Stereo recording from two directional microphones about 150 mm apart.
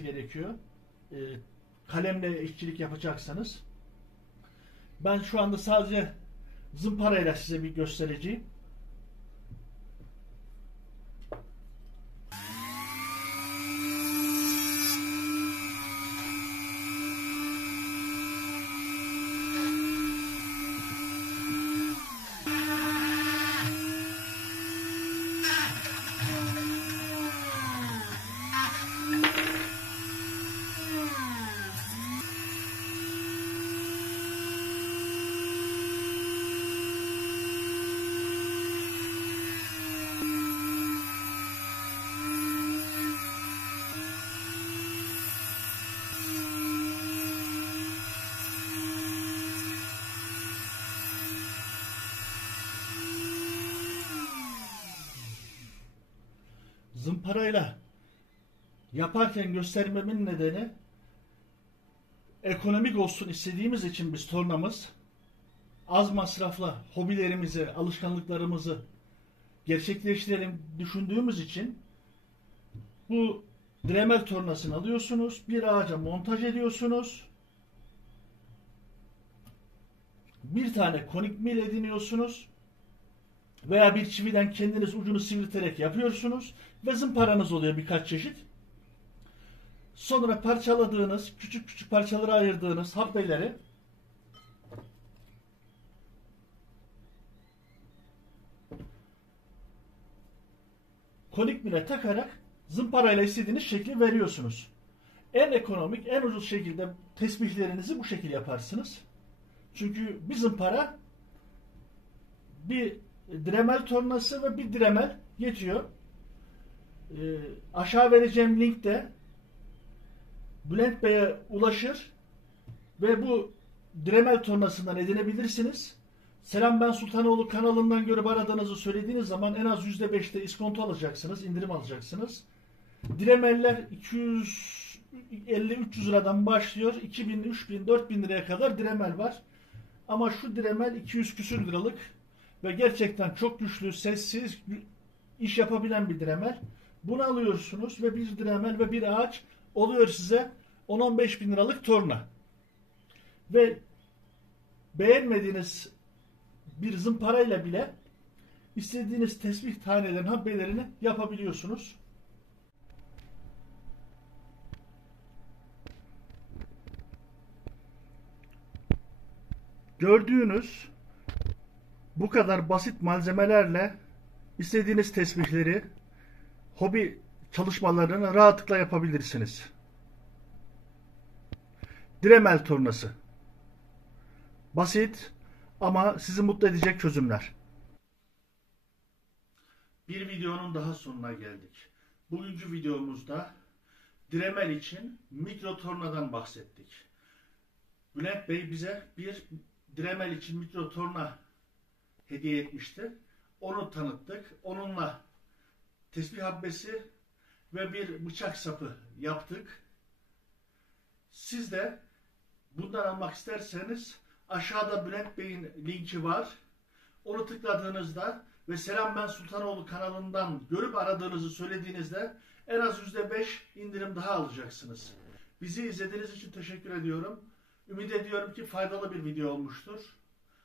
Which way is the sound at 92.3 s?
45° left (ahead or behind).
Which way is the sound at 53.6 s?
15° left (ahead or behind).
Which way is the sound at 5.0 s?
45° left (ahead or behind).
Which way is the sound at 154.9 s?
50° left (ahead or behind).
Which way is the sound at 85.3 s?
50° left (ahead or behind).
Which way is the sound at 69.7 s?
55° left (ahead or behind).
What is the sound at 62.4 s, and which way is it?
A man's voice, 50° left (ahead or behind).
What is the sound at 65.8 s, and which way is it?
A man's voice, 45° left (ahead or behind).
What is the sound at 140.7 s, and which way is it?
Speech, 45° left (ahead or behind).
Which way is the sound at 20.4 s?
15° left (ahead or behind).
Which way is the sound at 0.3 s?
45° left (ahead or behind).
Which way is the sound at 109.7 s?
45° left (ahead or behind).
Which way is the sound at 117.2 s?
40° left (ahead or behind).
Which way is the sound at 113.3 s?
40° left (ahead or behind).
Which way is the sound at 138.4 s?
55° left (ahead or behind).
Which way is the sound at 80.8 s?
45° left (ahead or behind).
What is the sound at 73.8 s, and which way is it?
A man's voice, 55° left (ahead or behind).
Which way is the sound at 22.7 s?
15° left (ahead or behind).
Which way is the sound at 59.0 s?
50° left (ahead or behind).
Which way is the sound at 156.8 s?
45° left (ahead or behind).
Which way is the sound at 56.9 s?
50° left (ahead or behind).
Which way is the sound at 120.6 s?
45° left (ahead or behind).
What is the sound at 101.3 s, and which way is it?
Speech, 40° left (ahead or behind).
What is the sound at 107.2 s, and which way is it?
Speech, 30° left (ahead or behind).